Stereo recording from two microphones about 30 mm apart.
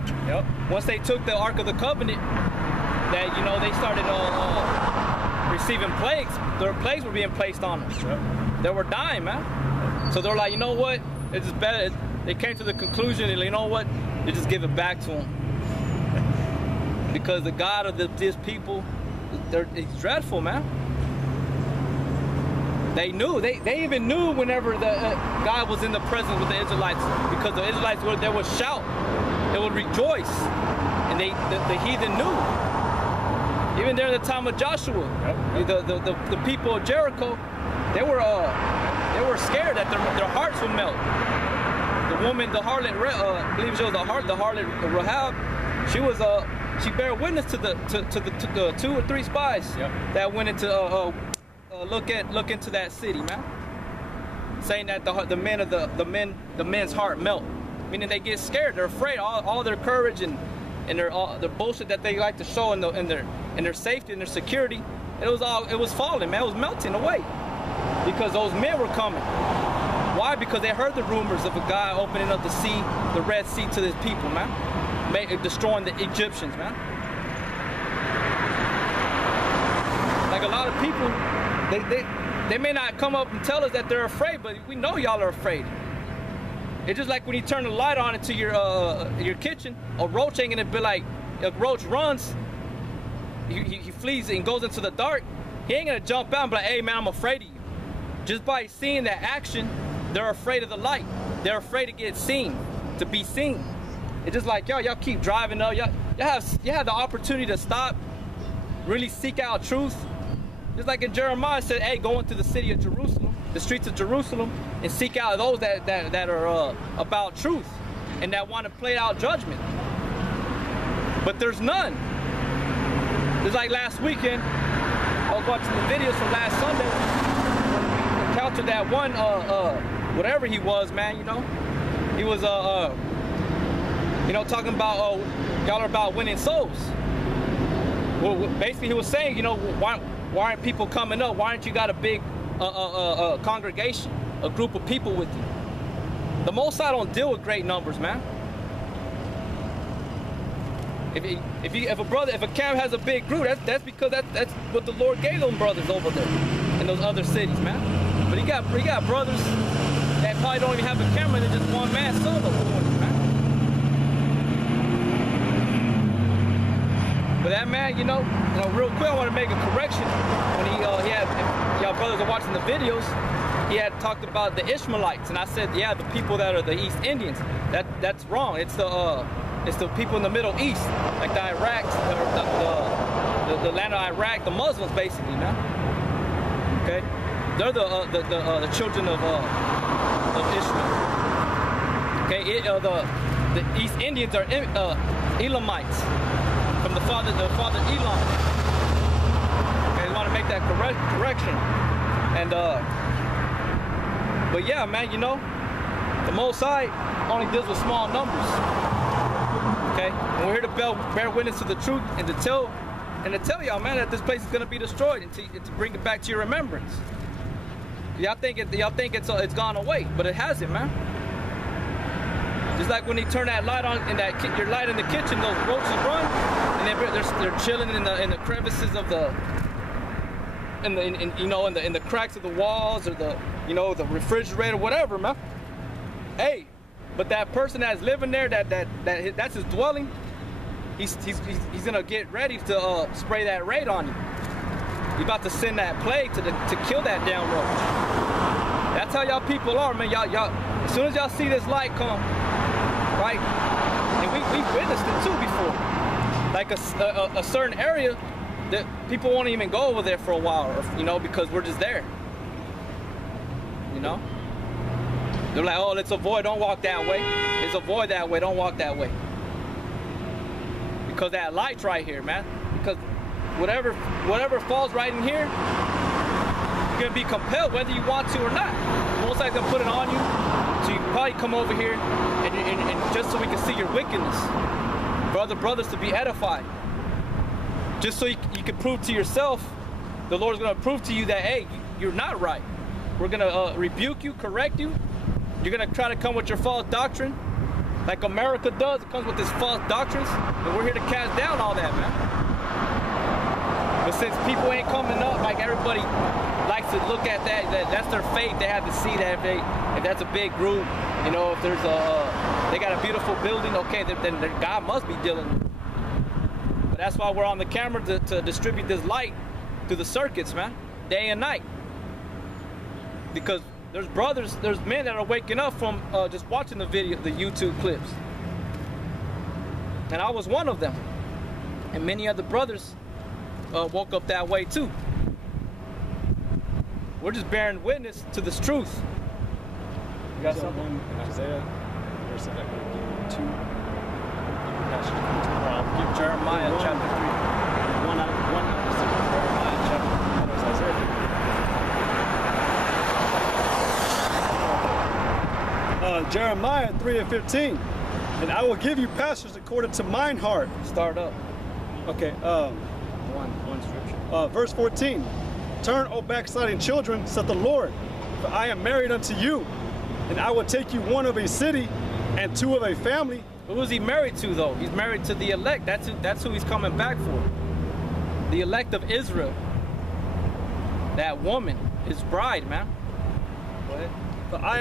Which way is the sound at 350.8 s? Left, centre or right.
Left.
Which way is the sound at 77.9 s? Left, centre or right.
Left.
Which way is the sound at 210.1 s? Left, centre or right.
Left.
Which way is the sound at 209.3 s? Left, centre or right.
Left.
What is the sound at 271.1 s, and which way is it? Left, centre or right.
Speech, centre.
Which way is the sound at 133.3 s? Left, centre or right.
Centre.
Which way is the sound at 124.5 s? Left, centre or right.
Left.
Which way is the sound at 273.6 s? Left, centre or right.
Centre.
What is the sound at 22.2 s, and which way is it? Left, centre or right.
Vehicle, centre.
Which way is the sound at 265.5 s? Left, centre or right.
Centre.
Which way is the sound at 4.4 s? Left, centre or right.
Centre.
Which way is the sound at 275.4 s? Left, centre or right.
Right.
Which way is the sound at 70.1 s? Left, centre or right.
Centre.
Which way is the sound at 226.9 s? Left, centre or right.
Centre.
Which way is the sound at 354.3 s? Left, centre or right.
Right.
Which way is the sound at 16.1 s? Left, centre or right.
Centre.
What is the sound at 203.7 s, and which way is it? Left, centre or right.
Vehicle, left.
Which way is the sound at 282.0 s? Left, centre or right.
Left.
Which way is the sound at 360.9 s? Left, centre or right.
Centre.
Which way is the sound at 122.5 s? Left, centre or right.
Left.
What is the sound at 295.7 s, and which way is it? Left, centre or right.
Speech, centre.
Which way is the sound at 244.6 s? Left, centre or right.
Left.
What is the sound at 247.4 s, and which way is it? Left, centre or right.
Speech, left.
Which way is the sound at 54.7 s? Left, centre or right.
Centre.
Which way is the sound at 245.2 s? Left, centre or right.
Centre.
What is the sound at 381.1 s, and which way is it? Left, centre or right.
Speech, centre.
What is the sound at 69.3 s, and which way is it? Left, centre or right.
Vehicle, centre.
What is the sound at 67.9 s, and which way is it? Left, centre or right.
Speech, centre.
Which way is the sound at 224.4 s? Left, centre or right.
Centre.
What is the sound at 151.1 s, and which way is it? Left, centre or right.
Speech, centre.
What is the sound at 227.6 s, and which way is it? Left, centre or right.
Speech, centre.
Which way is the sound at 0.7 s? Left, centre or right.
Centre.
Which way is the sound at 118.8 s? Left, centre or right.
Centre.